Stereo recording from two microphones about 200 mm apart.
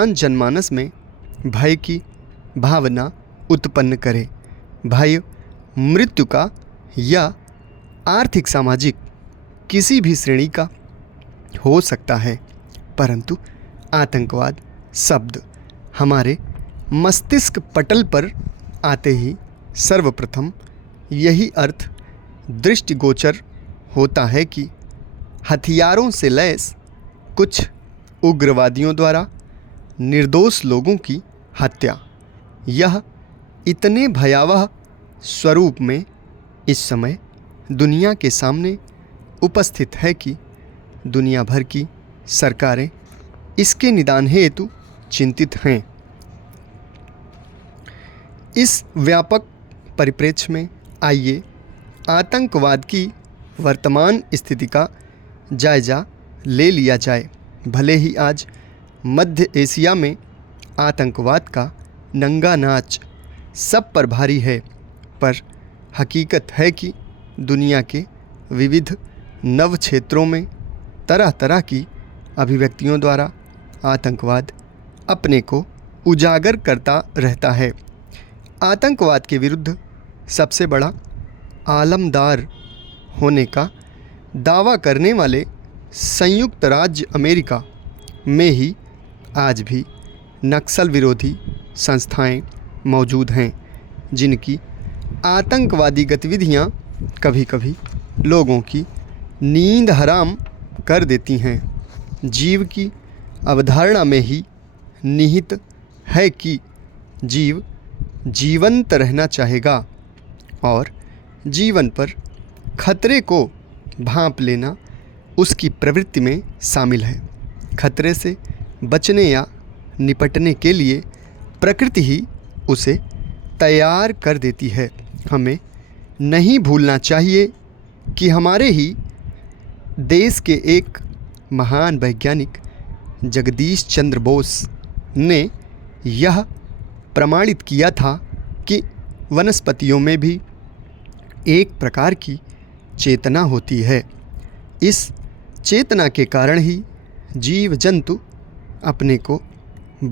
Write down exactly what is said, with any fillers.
जनमानस में भय की भावना उत्पन्न करे। भय मृत्यु का या आर्थिक सामाजिक किसी भी श्रेणी का हो सकता है, परंतु आतंकवाद शब्द हमारे मस्तिष्क पटल पर आते ही सर्वप्रथम यही अर्थ दृष्टिगोचर होता है कि हथियारों से लैस कुछ उग्रवादियों द्वारा निर्दोष लोगों की हत्या। यह इतने भयावह स्वरूप में इस समय दुनिया के सामने उपस्थित है कि दुनिया भर की सरकारें इसके निदान हेतु चिंतित हैं। इस व्यापक परिप्रेक्ष्य में आइए आतंकवाद की वर्तमान स्थिति का जायजा ले लिया जाए। भले ही आज मध्य एशिया में आतंकवाद का नंगा नाच सब पर भारी है, पर हकीकत है कि दुनिया के विविध नव क्षेत्रों में तरह तरह की अभिव्यक्तियों द्वारा आतंकवाद अपने को उजागर करता रहता है। आतंकवाद के विरुद्ध सबसे बड़ा आलमदार होने का दावा करने वाले संयुक्त राज्य अमेरिका में ही आज भी नक्सल विरोधी संस्थाएं मौजूद हैं, जिनकी आतंकवादी गतिविधियां कभी कभी लोगों की नींद हराम कर देती हैं। जीव की अवधारणा में ही निहित है कि जीव जीवंत रहना चाहेगा और जीवन पर खतरे को भांप लेना उसकी प्रवृत्ति में शामिल है। खतरे से बचने या निपटने के लिए प्रकृति ही उसे तैयार कर देती है। हमें नहीं भूलना चाहिए कि हमारे ही देश के एक महान वैज्ञानिक जगदीश चंद्र बोस ने यह प्रमाणित किया था कि वनस्पतियों में भी एक प्रकार की चेतना होती है। इस चेतना के कारण ही जीव जंतु अपने को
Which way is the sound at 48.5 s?
50° right (ahead or behind).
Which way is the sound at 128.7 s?
50° right (ahead or behind).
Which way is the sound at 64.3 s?
50° right (ahead or behind).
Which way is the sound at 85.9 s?
50° right (ahead or behind).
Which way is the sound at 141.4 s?
50° right (ahead or behind).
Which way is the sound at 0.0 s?
50° right (ahead or behind).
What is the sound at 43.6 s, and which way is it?
Speech, 50° right (ahead or behind).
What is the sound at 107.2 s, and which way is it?
Speech, 45° right (ahead or behind).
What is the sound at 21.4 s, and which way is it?
Speech, 55° right (ahead or behind).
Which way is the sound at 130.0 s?
50° right (ahead or behind).